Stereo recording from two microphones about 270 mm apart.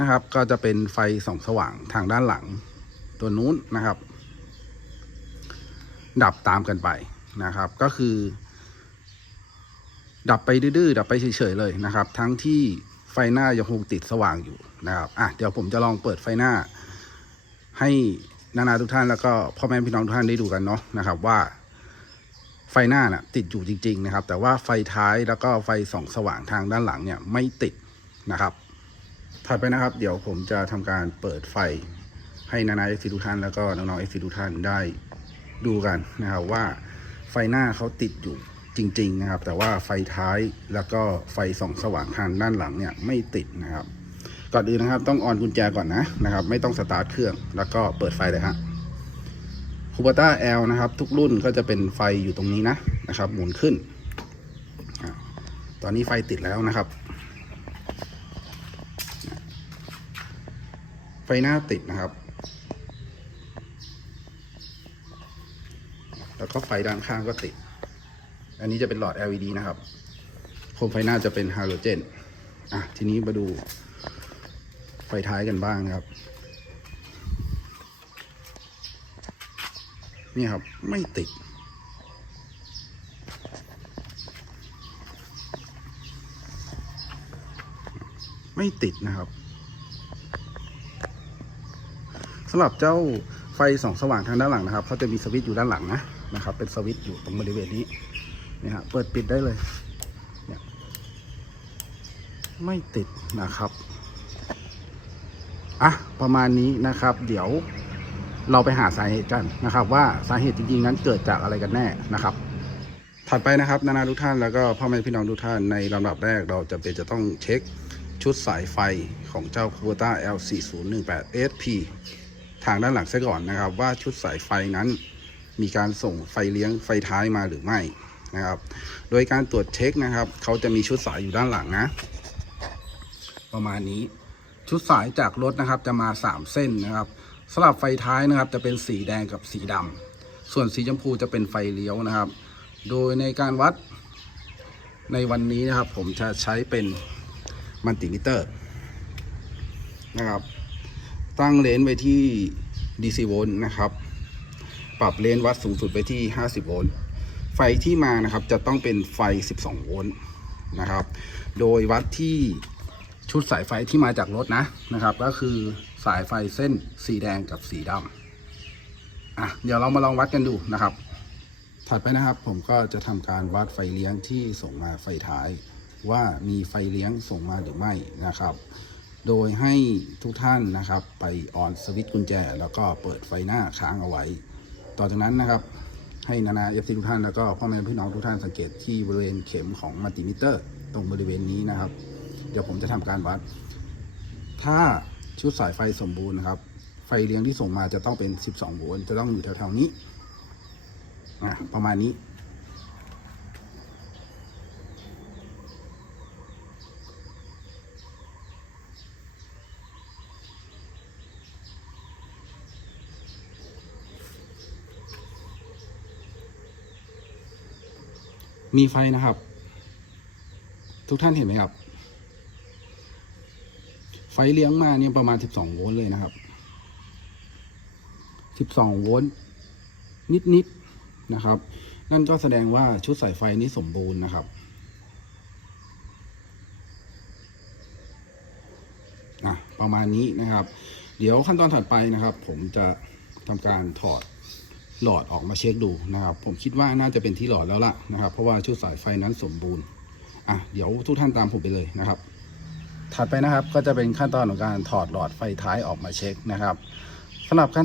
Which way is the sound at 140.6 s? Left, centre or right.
Centre.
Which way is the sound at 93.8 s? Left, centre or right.
Centre.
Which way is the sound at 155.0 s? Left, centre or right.
Centre.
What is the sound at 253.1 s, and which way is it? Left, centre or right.
A man's voice, centre.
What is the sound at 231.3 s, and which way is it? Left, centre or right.
Speech, left.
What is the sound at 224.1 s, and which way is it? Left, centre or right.
Speech, left.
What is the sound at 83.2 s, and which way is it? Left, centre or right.
Walk, left.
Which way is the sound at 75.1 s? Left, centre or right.
Centre.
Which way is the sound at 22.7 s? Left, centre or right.
Centre.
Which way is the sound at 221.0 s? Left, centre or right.
Left.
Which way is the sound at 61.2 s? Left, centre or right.
Centre.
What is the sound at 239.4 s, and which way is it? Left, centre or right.
Speech, left.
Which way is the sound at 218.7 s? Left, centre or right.
Left.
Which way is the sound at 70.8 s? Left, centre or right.
Centre.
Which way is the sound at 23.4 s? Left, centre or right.
Centre.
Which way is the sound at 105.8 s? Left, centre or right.
Centre.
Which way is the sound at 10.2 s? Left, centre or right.
Centre.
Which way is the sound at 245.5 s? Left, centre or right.
Left.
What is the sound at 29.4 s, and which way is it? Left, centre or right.
Speech, centre.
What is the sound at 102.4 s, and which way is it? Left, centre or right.
Speech, centre.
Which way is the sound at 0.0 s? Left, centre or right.
Centre.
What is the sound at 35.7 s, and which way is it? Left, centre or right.
A man's voice, centre.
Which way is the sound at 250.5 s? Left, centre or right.
Left.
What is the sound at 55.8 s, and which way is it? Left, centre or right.
Speech, centre.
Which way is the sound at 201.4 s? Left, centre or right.
Centre.